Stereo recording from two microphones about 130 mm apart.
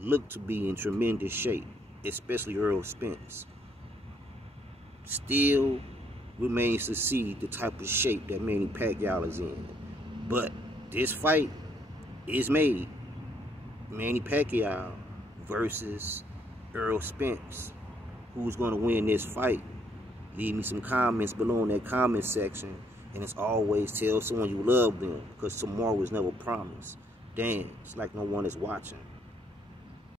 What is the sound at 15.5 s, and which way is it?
Speech, 15° right (ahead or behind).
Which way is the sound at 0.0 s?
15° right (ahead or behind).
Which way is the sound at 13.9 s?
15° right (ahead or behind).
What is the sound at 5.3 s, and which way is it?
A man's voice, 15° right (ahead or behind).